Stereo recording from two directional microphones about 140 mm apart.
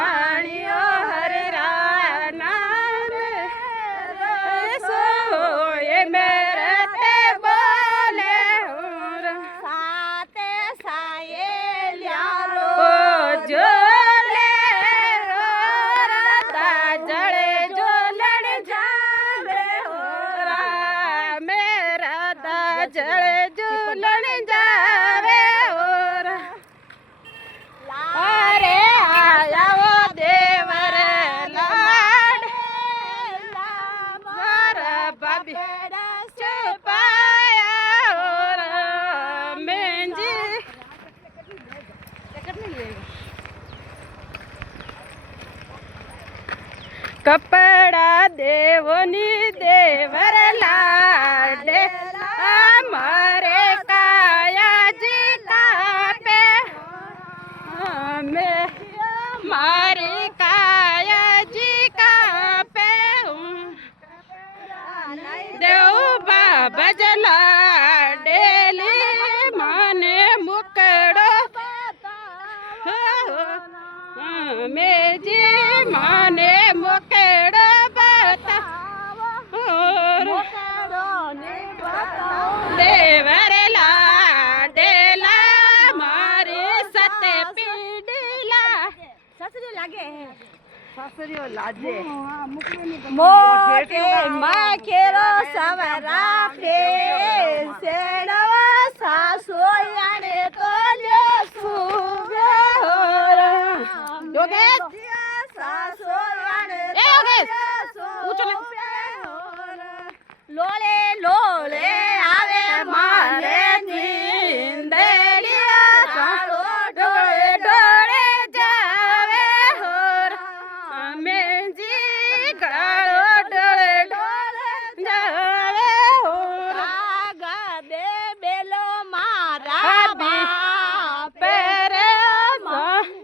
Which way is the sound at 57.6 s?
10° left (ahead or behind).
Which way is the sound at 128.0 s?
10° left (ahead or behind).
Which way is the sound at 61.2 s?
20° left (ahead or behind).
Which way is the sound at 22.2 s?
Centre (ahead or behind).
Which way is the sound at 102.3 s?
25° left (ahead or behind).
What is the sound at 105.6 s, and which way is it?
Child singing, 20° left (ahead or behind).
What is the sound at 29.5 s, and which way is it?
Female singing, 5° left (ahead or behind).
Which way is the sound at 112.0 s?
10° left (ahead or behind).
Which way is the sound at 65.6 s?
50° left (ahead or behind).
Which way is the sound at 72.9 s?
50° left (ahead or behind).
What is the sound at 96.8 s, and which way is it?
A woman's voice, 15° left (ahead or behind).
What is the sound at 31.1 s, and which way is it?
Music, 5° left (ahead or behind).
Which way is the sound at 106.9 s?
35° left (ahead or behind).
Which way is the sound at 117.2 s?
20° left (ahead or behind).